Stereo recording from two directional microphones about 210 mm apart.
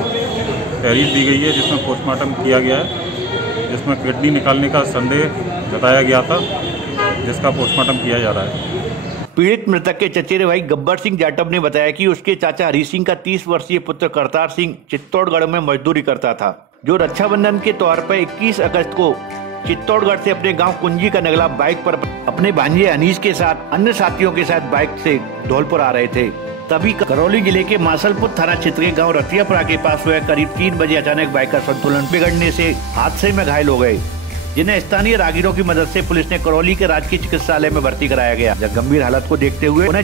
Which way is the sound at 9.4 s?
45° right (ahead or behind).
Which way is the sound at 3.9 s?
20° right (ahead or behind).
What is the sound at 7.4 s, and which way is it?
A man's voice, 20° right (ahead or behind).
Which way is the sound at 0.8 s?
25° right (ahead or behind).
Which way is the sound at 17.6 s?
50° right (ahead or behind).